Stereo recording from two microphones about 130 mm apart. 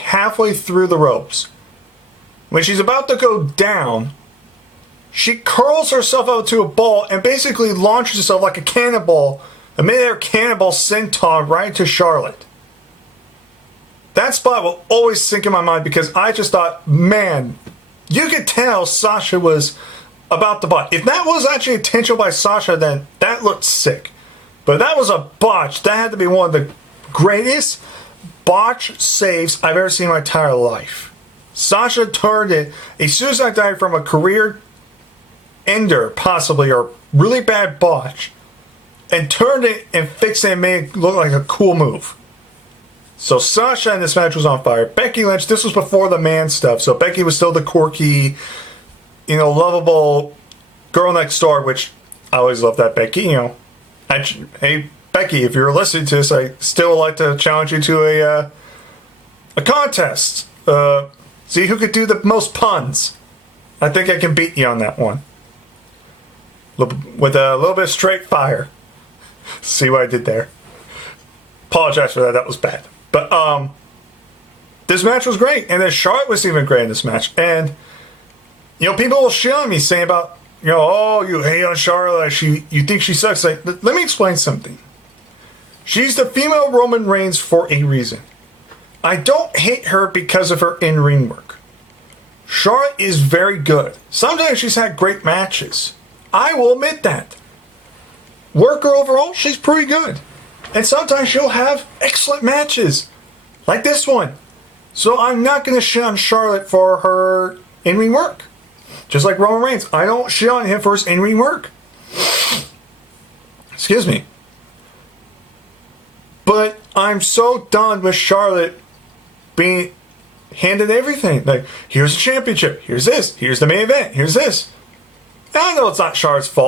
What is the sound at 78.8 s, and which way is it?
Speech, 40° left (ahead or behind).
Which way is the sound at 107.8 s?
40° left (ahead or behind).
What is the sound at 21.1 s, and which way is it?
Speech, 35° left (ahead or behind).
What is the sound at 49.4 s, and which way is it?
Speech, 40° left (ahead or behind).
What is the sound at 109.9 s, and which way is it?
Speech, 45° left (ahead or behind).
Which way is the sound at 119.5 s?
40° left (ahead or behind).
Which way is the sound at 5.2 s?
35° left (ahead or behind).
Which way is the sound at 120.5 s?
40° left (ahead or behind).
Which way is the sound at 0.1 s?
40° left (ahead or behind).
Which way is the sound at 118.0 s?
40° left (ahead or behind).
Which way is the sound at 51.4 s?
40° left (ahead or behind).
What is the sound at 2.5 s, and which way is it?
Speech, 40° left (ahead or behind).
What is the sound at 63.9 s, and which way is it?
Speech, 40° left (ahead or behind).